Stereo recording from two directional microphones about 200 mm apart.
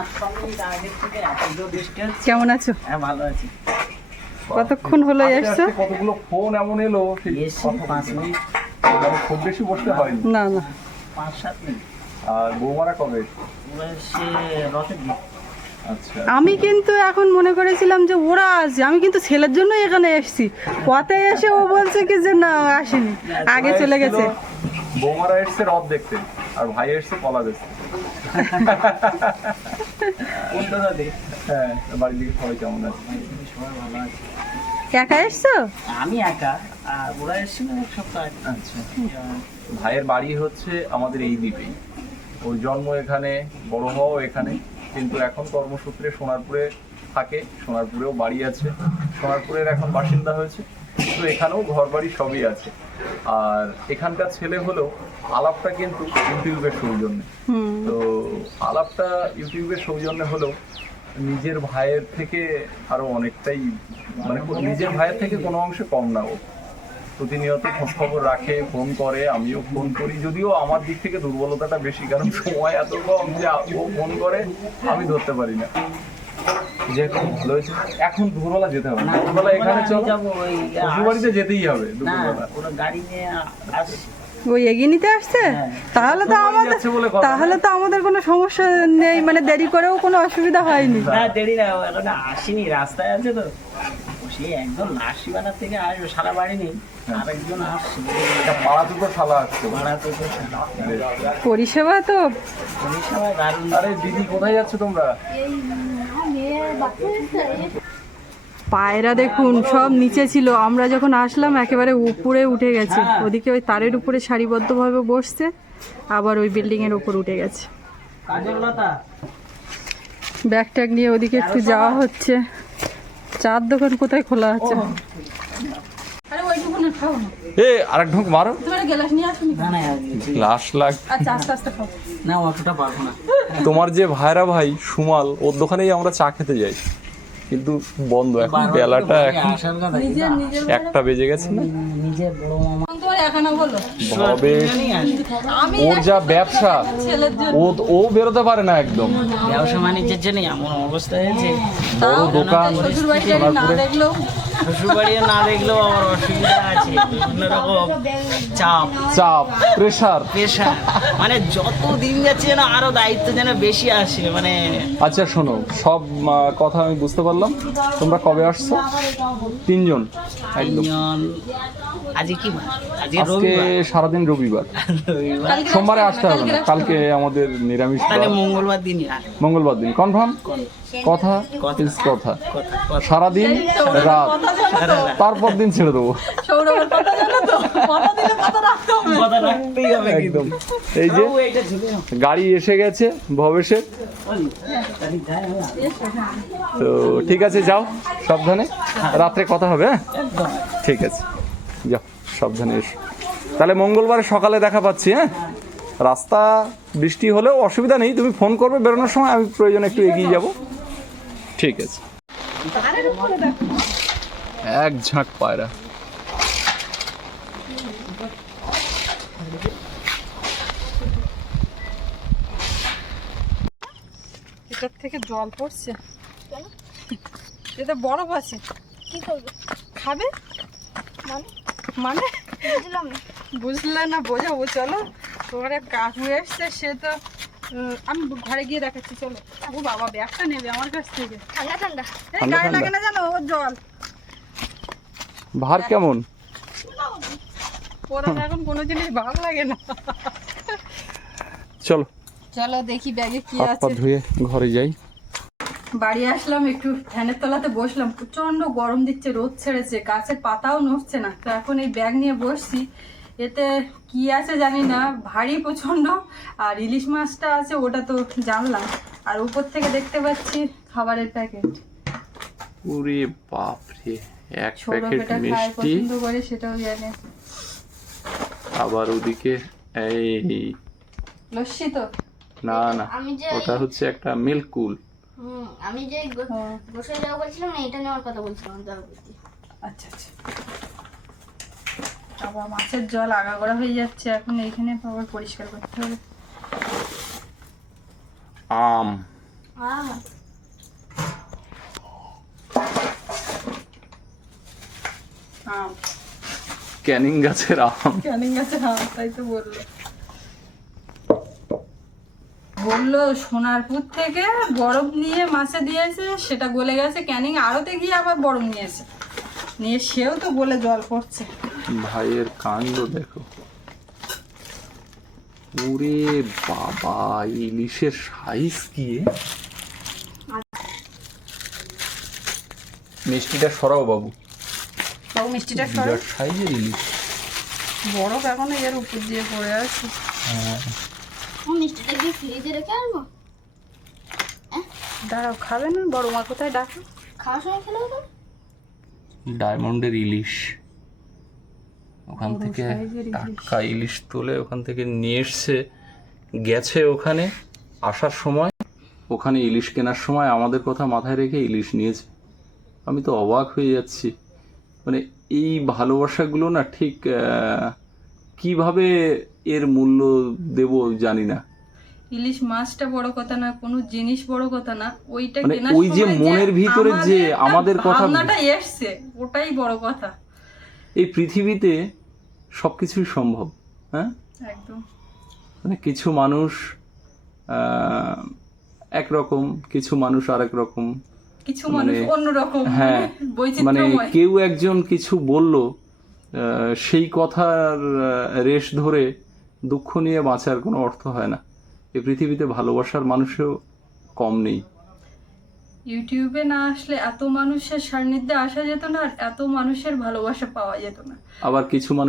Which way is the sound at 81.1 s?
5° right (ahead or behind).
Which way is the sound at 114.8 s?
5° left (ahead or behind).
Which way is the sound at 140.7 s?
10° right (ahead or behind).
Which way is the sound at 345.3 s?
Centre (ahead or behind).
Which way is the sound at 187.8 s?
10° right (ahead or behind).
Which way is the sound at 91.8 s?
10° left (ahead or behind).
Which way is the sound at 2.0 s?
5° right (ahead or behind).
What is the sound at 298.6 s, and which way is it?
Speech, centre (ahead or behind).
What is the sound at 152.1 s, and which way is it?
Speech, 15° right (ahead or behind).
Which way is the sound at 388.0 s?
5° right (ahead or behind).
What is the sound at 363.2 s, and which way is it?
Speech, centre (ahead or behind).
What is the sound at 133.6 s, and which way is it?
Speech, 10° right (ahead or behind).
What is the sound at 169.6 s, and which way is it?
Speech, 15° right (ahead or behind).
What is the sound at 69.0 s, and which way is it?
A man's voice, 5° right (ahead or behind).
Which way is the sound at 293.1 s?
Centre (ahead or behind).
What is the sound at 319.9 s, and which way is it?
Speech, 5° left (ahead or behind).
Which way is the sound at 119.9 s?
5° right (ahead or behind).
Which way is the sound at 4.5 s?
5° right (ahead or behind).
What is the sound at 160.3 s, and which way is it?
Speech, 20° right (ahead or behind).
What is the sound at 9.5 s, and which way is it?
Speech, 5° right (ahead or behind).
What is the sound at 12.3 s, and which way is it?
Speech, centre (ahead or behind).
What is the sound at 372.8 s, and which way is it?
Speech, centre (ahead or behind).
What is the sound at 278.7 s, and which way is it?
Speech, centre (ahead or behind).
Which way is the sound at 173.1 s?
15° right (ahead or behind).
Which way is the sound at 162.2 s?
15° right (ahead or behind).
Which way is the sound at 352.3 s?
Centre (ahead or behind).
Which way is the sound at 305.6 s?
Centre (ahead or behind).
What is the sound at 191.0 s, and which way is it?
A man's voice, 10° right (ahead or behind).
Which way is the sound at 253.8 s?
15° right (ahead or behind).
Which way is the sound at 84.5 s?
5° right (ahead or behind).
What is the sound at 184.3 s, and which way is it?
Speech, 10° left (ahead or behind).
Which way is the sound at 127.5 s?
5° right (ahead or behind).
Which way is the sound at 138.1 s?
5° right (ahead or behind).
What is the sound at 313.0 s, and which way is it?
Speech, centre (ahead or behind).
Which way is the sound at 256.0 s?
Centre (ahead or behind).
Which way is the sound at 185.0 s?
15° right (ahead or behind).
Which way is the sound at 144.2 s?
5° right (ahead or behind).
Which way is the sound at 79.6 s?
10° left (ahead or behind).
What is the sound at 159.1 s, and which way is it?
Speech, 15° right (ahead or behind).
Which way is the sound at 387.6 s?
Centre (ahead or behind).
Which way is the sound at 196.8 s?
10° right (ahead or behind).